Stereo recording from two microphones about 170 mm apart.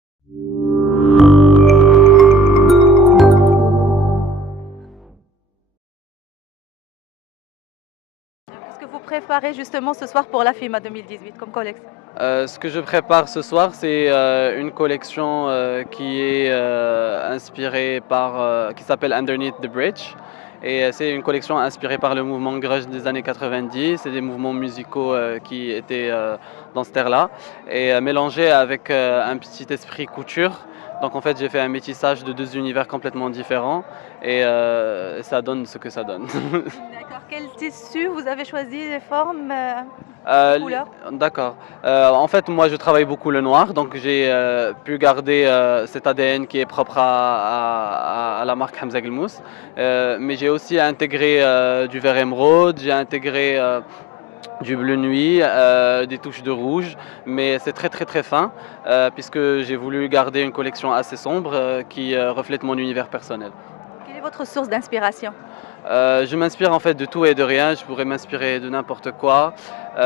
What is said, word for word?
Qu'est-ce que vous préparez justement ce soir pour la FIMA deux mille dix-huit comme collection? Euh, ce que je prépare ce soir, c'est euh, une collection euh, qui est euh, inspirée par, euh, qui s'appelle Underneath the Bridge. Et euh, c'est une collection inspirée par le mouvement grunge des années quatre-vingt-dix. C'est des mouvements musicaux euh, qui étaient euh, dans cette ère-là. Et euh, mélangés avec euh, un petit esprit couture. Donc en fait, j'ai fait un métissage de deux univers complètement différents. Et euh, ça donne ce que ça donne. D'accord. Quel tissu vous avez choisi, les formes, euh, euh, les couleurs? D'accord. Euh, en fait, moi, je travaille beaucoup le noir. Donc j'ai euh, pu garder euh, cet A D N qui est propre à, à, à la marque Hamza Gelmous. Euh, mais j'ai aussi intégré euh, du vert émeraude, j'ai intégré euh, du bleu nuit, euh, des touches de rouge, mais c'est très très très fin euh, puisque j'ai voulu garder une collection assez sombre euh, qui euh, reflète mon univers personnel. Quelle est votre source d'inspiration? euh, Je m'inspire en fait de tout et de rien, je pourrais m'inspirer de n'importe quoi. Euh,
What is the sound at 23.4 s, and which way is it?
Speech, 15° left (ahead or behind).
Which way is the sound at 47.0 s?
10° left (ahead or behind).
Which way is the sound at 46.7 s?
35° left (ahead or behind).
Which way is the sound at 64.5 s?
15° left (ahead or behind).